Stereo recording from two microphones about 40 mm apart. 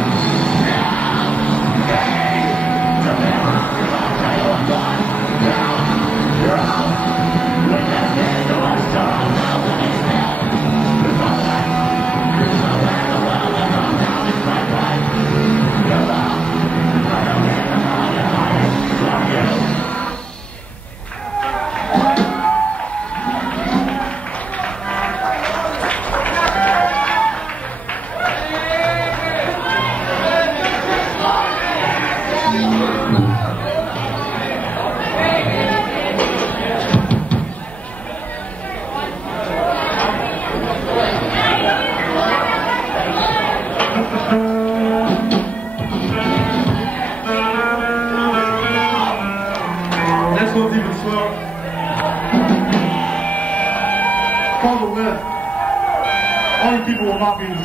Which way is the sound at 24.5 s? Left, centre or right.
Left.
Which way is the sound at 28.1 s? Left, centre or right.
Left.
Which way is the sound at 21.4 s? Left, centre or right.
Centre.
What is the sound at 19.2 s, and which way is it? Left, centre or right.
Music, left.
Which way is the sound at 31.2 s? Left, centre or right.
Left.